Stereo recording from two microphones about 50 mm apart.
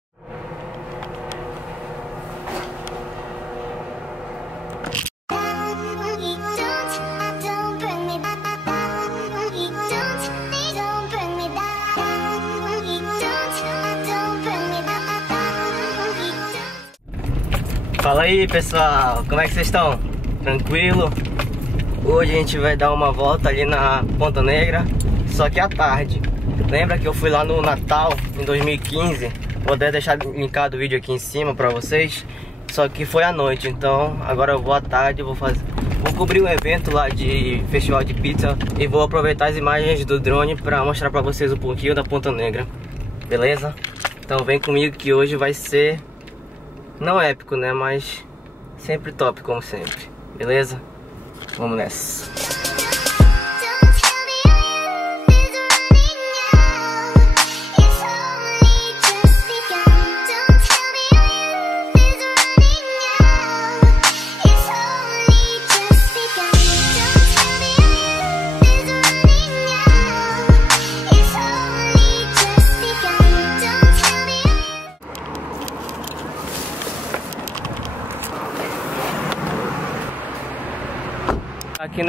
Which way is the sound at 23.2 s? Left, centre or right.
Centre.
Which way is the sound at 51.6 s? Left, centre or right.
Centre.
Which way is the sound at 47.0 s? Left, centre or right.
Centre.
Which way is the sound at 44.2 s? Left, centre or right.
Centre.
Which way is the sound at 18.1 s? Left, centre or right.
Centre.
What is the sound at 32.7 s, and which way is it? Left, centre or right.
Speech, centre.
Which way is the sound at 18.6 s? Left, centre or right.
Centre.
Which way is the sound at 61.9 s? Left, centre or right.
Centre.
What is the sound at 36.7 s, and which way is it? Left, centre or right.
Speech, centre.